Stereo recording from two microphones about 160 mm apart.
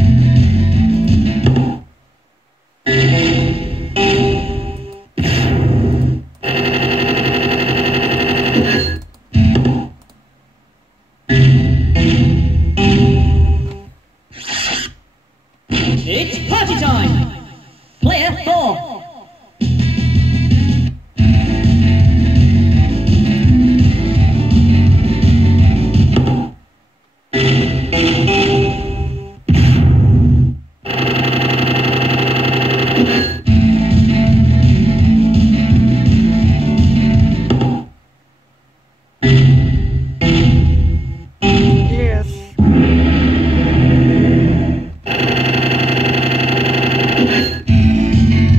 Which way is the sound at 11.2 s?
40° right (ahead or behind).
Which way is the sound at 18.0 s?
35° right (ahead or behind).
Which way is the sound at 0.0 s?
35° right (ahead or behind).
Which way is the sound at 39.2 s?
35° right (ahead or behind).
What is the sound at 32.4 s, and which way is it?
Music, 40° right (ahead or behind).